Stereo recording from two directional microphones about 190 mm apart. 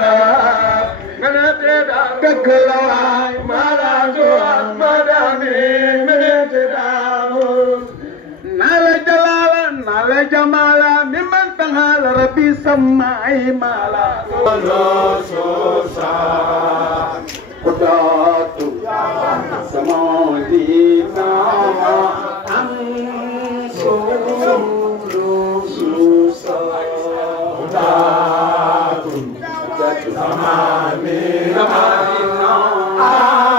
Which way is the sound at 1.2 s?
55° right (ahead or behind).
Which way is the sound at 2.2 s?
55° right (ahead or behind).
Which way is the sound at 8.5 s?
55° right (ahead or behind).